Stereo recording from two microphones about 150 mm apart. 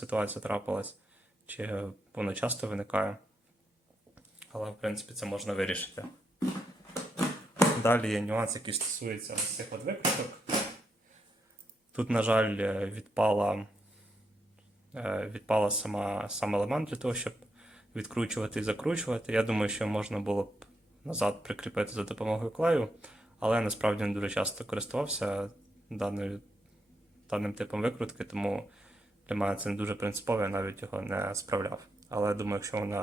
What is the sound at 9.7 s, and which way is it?
Speech, 90° right.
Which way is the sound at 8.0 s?
Centre (ahead or behind).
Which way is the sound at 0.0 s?
10° right (ahead or behind).